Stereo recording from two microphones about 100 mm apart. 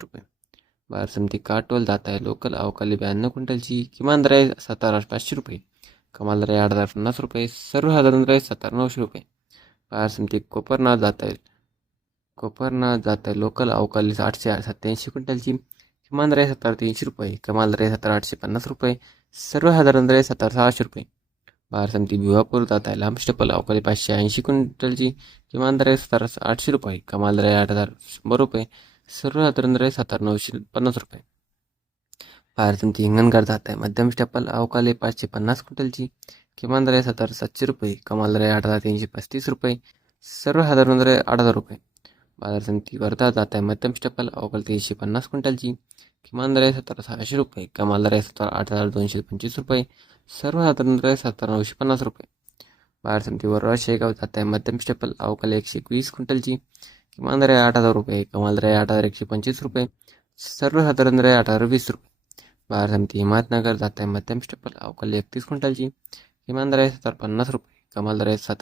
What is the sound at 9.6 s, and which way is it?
Speech, 45° right (ahead or behind).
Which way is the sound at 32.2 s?
55° right (ahead or behind).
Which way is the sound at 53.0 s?
35° right (ahead or behind).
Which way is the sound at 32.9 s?
40° right (ahead or behind).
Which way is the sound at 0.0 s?
30° right (ahead or behind).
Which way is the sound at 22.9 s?
55° right (ahead or behind).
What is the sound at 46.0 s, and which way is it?
Speech, 50° right (ahead or behind).